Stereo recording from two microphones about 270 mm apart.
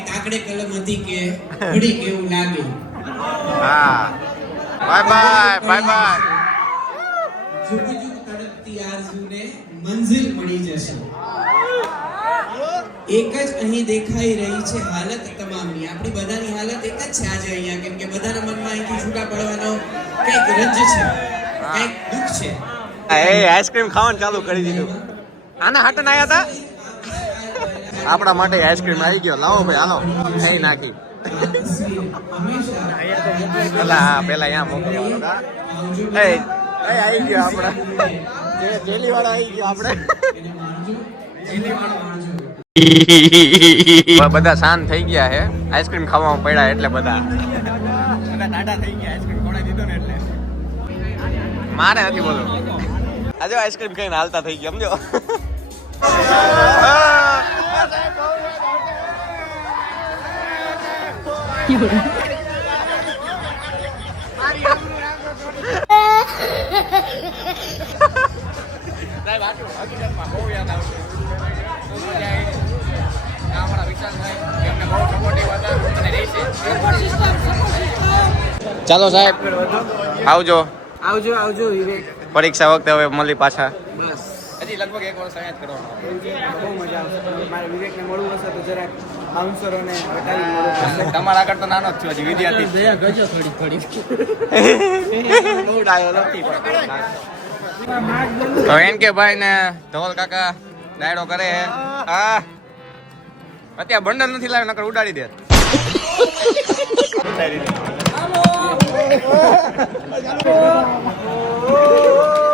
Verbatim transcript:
કાકડે કલમ હતી કે ઘડી કેવું લાગ્યું. હા બાય બાય બાય બાય. જુગ જુગ તડપતી આરઝુને મંઝિલ મળી જશે. એક જ અહીં દેખાઈ રહી છે હાલત તમામની. આપણી બધાની હાલત એક જ છે આજે અહીંયા, કેમ કે બધાના મનમાં અહીંથી છૂટા પડવાનો કંઈક રંજ છે, કંઈક દુઃખ છે. એ આઈસ્ક્રીમ ખાવાનું ચાલુ કરી દીધું. આના હાટન આયા હતા આપણા માટે આઈસ્ક્રીમ આવી ગયો. લાવો ભાઈ હાલો ખાઈ નાખી. પેલા પેલા અહીંયા મોકલ્યા હતા. એ આવી ગયો આપણા જેલી વાળા આવી ગયો આપણે. બધા શાંત થઈ ગયા હે આઈસ્ક્રીમ ખાવામાં પડ્યા એટલે બધા બધા ટાટા થઈ ગયા. આઈસ્ક્રીમ ખવડાવી દીધો ને એટલે મારે નથી બોલો. આજે આઈસ્ક્રીમ ખાઈને હાલતા થઈ ગયા સમજો. ચાલો સાહેબ આવજો આવજો આવજો વિવેક. પરીક્ષા વખતે હવે મળી પાછા. બસ હજી લગભગ એક વર્ષ અહીંયા જ કરવાનો. બહુ મજા આવશે. મારે વિવેકને મળવું હશે તો જરાક બાઉન્સરોને હટાવી મળવું. તમારા આગળ તો નાનો જ છું હજી વિદ્યાર્થી. બે ગજો થોડી થોડી બહુ ડાયો નથી. તો એન કે ભાઈ ને ધવલ કાકા ડાયરો કરે હે. હા અત્યારે બંડલ નથી લાવ્યો નકર ઉડાડી દે.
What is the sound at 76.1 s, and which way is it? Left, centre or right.
A man's voice, centre.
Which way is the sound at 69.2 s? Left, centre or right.
Left.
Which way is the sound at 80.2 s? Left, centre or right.
Centre.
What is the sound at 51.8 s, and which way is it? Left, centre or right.
Speech, centre.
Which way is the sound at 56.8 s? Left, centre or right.
Centre.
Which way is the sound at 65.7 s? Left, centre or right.
Centre.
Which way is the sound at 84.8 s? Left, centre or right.
Centre.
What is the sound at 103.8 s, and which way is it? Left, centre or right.
Speech, centre.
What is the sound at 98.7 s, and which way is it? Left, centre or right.
A man's voice, centre.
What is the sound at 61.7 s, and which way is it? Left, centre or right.
Speech, centre.